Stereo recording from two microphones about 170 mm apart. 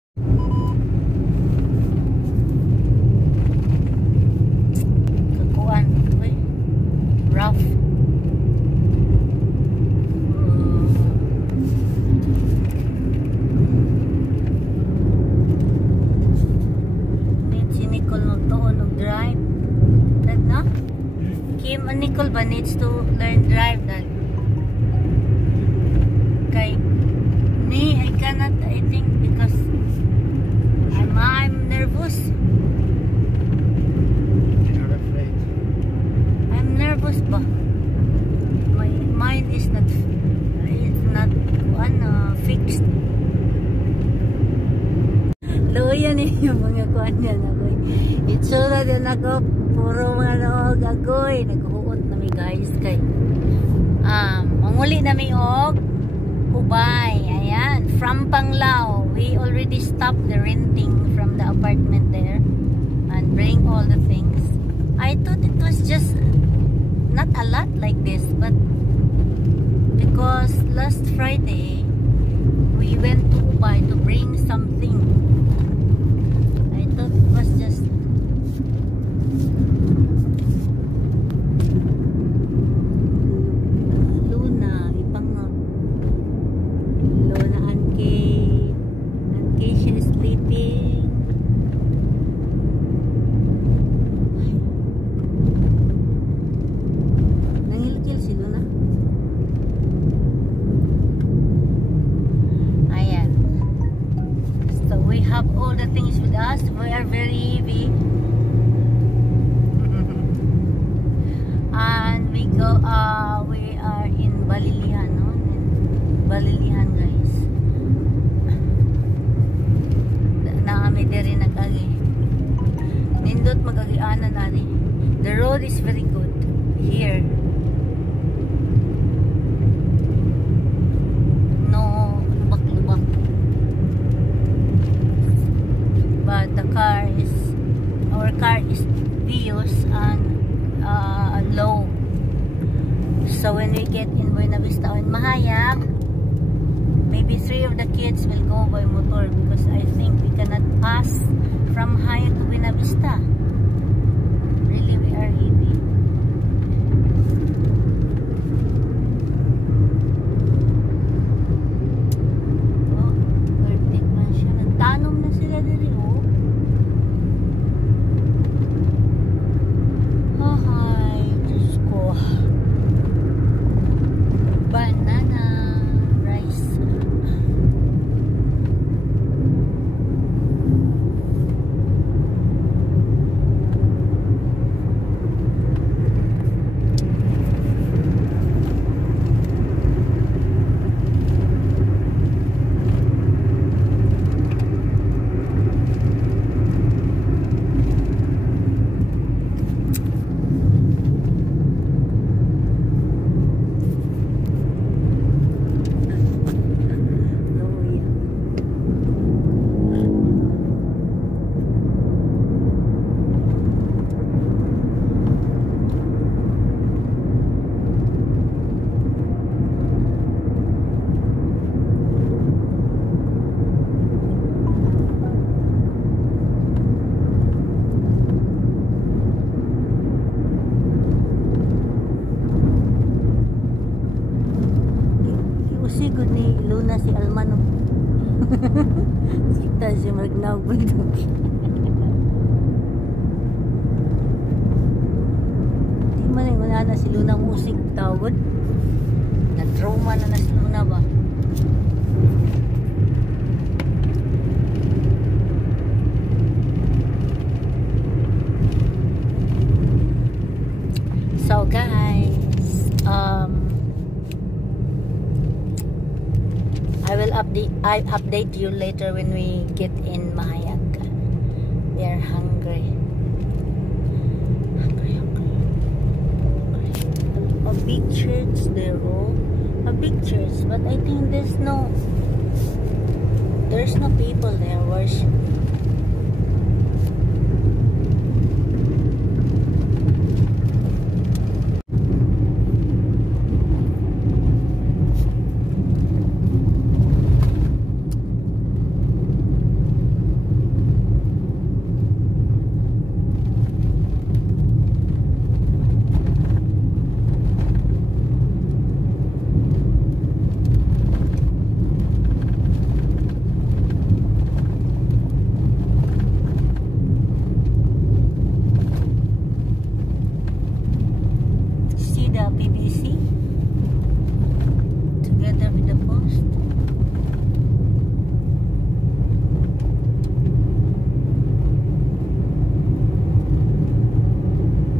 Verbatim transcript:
Kakuan, uy, rough. Need si Nicole magtuon og drive. That no? Kim and Nicole ba needs to learn drive that? Kay me, I cannot, I think, because I'm, I'm nervous. You're not afraid? I'm nervous ba? My mind is not, it's not one, uh, fixed. Loyan yung mga kuan niya na koy. Itsura din ako, puro mga noog agoy. Naghuot na mi guys kay. Um, manguli na mi og Ubay. Ayan, from Panglao. We already stopped the renting from the apartment there and bring all the things. I thought it was just not a lot like this, but because last Friday we went to Ubay to bring something. I thought it was just Luna, ipangot. Luna, Anke. Anke, she is sleeping. Nangilkil si Luna. Ayan. So we have all the things with us. We are very heavy. And we go, uh, we are in Balilihan, no? In Balilihan, guys. Naami diri nagagi. Nindot magagianan nari. The road is very good here. No lubak-lubak. But the car is, our car is Vios and uh, low. So when we get in Buena Vista or in Mahayag, maybe three of the kids will go by motor because I think we cannot pass from Mahayag to Buena Vista. Really, we are heavy. Oh, perfect man siya. Nagtanom na sila dali, oh. Oh, hi. Diyos ko. Banana. Rice. Sigud ni Luna si Almano. Kita siya magnawag doon. Di man yung wala na si Luna musik tawag. Na-trauma na na si Luna ba? So guys, um I will update I update you later when we get in Mahayag. We are hungry. Hungry, hungry. hungry. A big church there, oh. A big church, but I think there's no there's no people there worshiping. B B C together with the post.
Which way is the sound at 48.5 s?
20° right (ahead or behind).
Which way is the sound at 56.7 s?
5° right (ahead or behind).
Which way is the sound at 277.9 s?
50° left (ahead or behind).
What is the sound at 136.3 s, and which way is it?
Vehicle, 5° left (ahead or behind).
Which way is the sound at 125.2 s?
10° left (ahead or behind).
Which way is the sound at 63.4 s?
5° right (ahead or behind).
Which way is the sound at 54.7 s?
5° right (ahead or behind).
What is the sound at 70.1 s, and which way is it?
Speech, centre (ahead or behind).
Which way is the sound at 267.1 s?
15° left (ahead or behind).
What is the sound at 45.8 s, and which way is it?
Vehicle, 10° right (ahead or behind).